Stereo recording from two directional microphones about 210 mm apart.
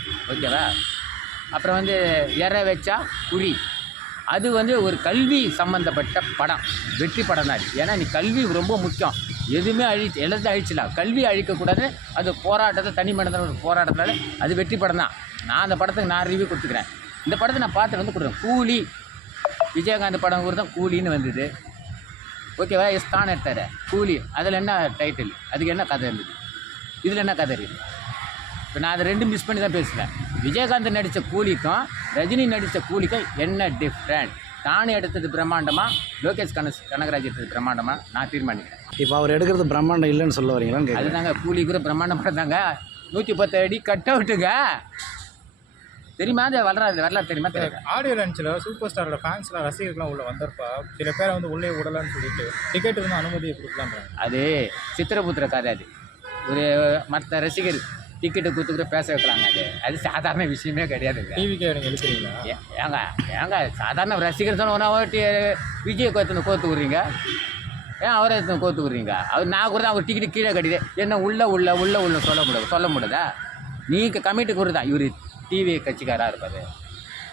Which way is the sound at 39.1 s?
30° right (ahead or behind).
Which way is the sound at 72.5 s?
10° right (ahead or behind).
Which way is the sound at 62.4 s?
5° right (ahead or behind).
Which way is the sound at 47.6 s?
25° left (ahead or behind).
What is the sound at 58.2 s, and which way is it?
A man's voice, 10° right (ahead or behind).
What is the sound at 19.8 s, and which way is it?
Speech, 5° right (ahead or behind).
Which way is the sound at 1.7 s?
10° right (ahead or behind).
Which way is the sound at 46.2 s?
10° right (ahead or behind).